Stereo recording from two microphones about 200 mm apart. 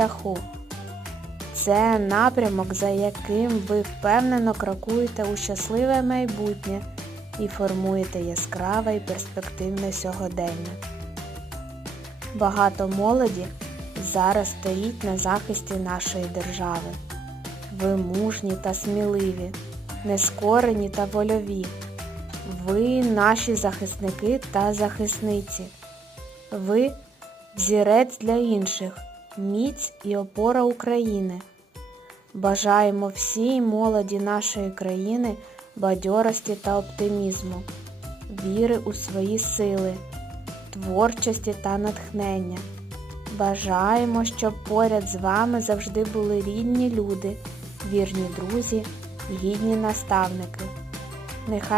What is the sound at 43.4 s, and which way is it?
A woman's voice, 5° right (ahead or behind).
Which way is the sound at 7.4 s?
Centre (ahead or behind).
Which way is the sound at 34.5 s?
5° right (ahead or behind).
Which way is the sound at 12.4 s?
5° right (ahead or behind).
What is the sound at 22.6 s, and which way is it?
Speech, centre (ahead or behind).